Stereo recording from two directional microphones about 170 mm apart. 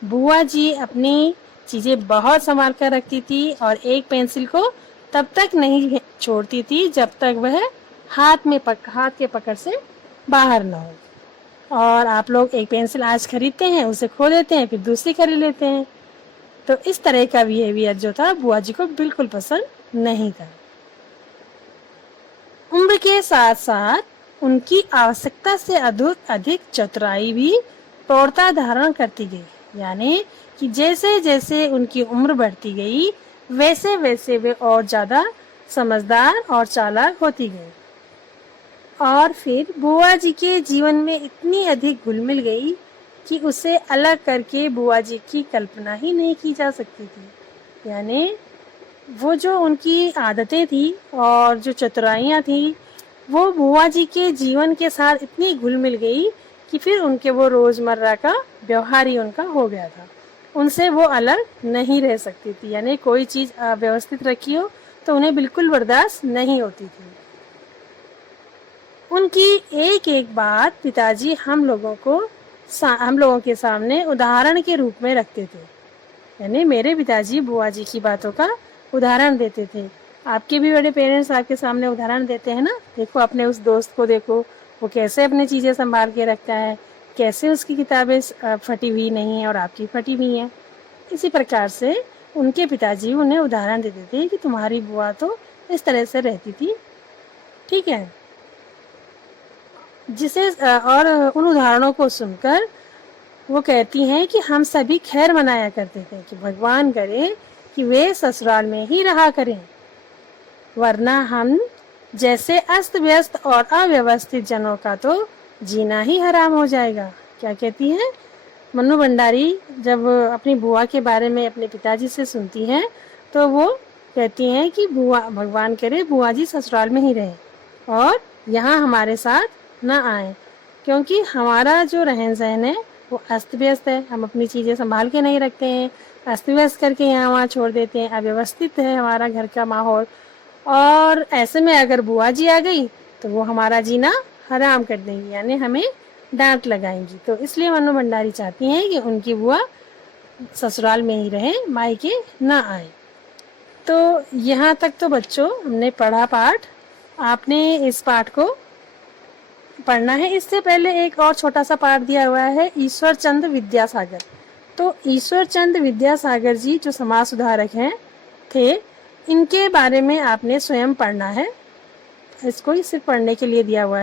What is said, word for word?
बुआ जी अपनी चीज़ें बहुत संभाल कर रखती थी और एक पेंसिल को तब तक नहीं छोड़ती थी जब तक वह हाथ में पक हाथ के पकड़ से बाहर न हो। और आप लोग एक पेंसिल आज खरीदते हैं, उसे खो देते हैं, फिर दूसरी खरीद लेते हैं। तो इस तरह का बिहेवियर जो था बुआ जी को बिल्कुल पसंद नहीं था। उम्र के साथ साथ उनकी आवश्यकता से अधिक चतुराई भी प्रौढ़ता धारण करती गई, यानी कि जैसे जैसे उनकी उम्र बढ़ती गई वैसे वैसे वे और ज़्यादा समझदार और चालाक होती गई। और फिर बुआ जी के जीवन में इतनी अधिक घुल मिल गई कि उसे अलग करके बुआ जी की कल्पना ही नहीं की जा सकती थी। यानी वो जो उनकी आदतें थी और जो चतुराइयाँ थी वो बुआ जी के जीवन के साथ इतनी घुल मिल गई कि फिर उनके वो रोज़मर्रा का व्यवहार ही उनका हो गया था। उनसे वो अलग नहीं रह सकती थी, यानी कोई चीज़ अव्यवस्थित रखी हो तो उन्हें बिल्कुल बर्दाश्त नहीं होती थी। उनकी एक एक बात पिताजी हम लोगों को हम लोगों के सामने उदाहरण के रूप में रखते थे। यानी मेरे पिताजी बुआ जी की बातों का उदाहरण देते थे। आपके भी बड़े पेरेंट्स आपके सामने उदाहरण देते हैं ना। देखो अपने उस दोस्त को देखो, वो कैसे अपनी चीज़ें संभाल के रखता है, कैसे उसकी किताबें फटी हुई नहीं है और आपकी फटी हुई है। इसी प्रकार से उनके पिताजी उन्हें उदाहरण देते थे कि तुम्हारी बुआ तो इस तरह से रहती थी, ठीक है। जिसे और उन उदाहरणों को सुनकर वो कहती हैं कि हम सभी खैर मनाया करते थे कि भगवान करे कि वे ससुराल में ही रहा करें, वरना हम जैसे अस्त व्यस्त और अव्यवस्थित जनों का तो जीना ही हराम हो जाएगा। क्या कहती हैं मन्नू भंडारी जब अपनी बुआ के बारे में अपने पिताजी से सुनती हैं तो वो कहती हैं कि बुआ भगवान करे बुआ जी ससुराल में ही रहें और यहाँ हमारे साथ ना आए, क्योंकि हमारा जो रहन सहन है वो अस्त व्यस्त है। हम अपनी चीज़ें संभाल के नहीं रखते हैं, अस्त व्यस्त करके यहाँ वहाँ छोड़ देते हैं, अव्यवस्थित है हमारा घर का माहौल। और ऐसे में अगर बुआ जी आ गई तो वो हमारा जीना हराम कर देंगी, यानी हमें डांट लगाएंगी। तो इसलिए मन्नू भंडारी चाहती हैं कि उनकी बुआ ससुराल में ही रहे, मायके ना आए। तो यहाँ तक तो बच्चों हमने पढ़ा पाठ, आपने इस पाठ को पढ़ना है। इससे पहले एक और छोटा सा पाठ दिया हुआ है ईश्वर चंद्र विद्यासागर। तो ईश्वर चंद्र विद्यासागर जी जो समाज सुधारक हैं थे, इनके बारे में आपने स्वयं पढ़ना है। इसको सिर्फ पढ़ने के लिए दिया हुआ है।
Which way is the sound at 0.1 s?
30° left (ahead or behind).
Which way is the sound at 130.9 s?
25° left (ahead or behind).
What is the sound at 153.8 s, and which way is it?
A woman's voice, 20° left (ahead or behind).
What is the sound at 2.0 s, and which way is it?
A woman's voice, 25° left (ahead or behind).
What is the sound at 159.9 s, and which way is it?
A woman's voice, 25° left (ahead or behind).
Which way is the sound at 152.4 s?
25° left (ahead or behind).